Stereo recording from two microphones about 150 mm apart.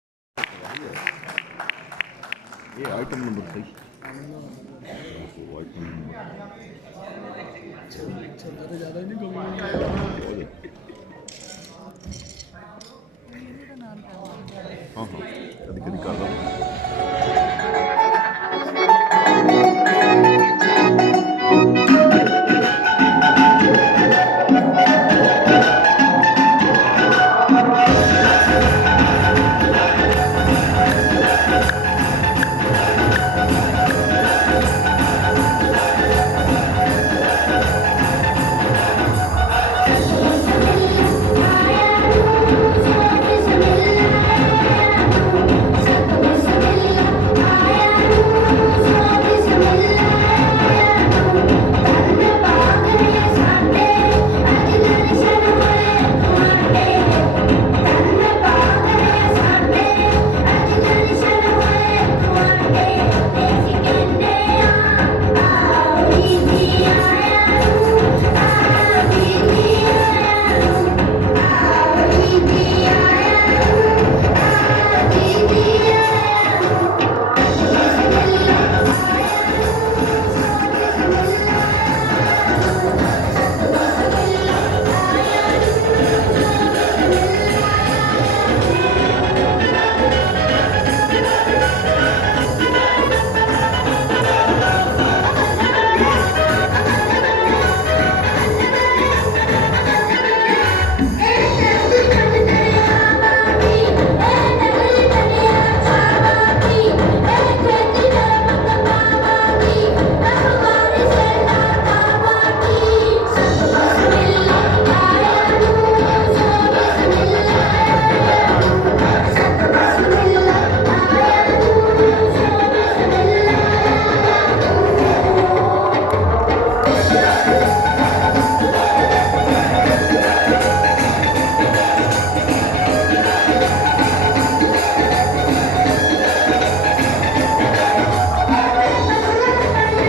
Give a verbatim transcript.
ये item number सही item number ज़्यादा नहीं हाँ हाँ कभी कभी कर रहा हूँ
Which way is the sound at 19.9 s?
15° right (ahead or behind).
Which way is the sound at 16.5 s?
90° right.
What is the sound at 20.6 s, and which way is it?
Organ, 35° left (ahead or behind).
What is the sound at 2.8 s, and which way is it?
A man's voice, 80° left.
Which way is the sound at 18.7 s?
30° left (ahead or behind).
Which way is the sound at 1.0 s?
90° left.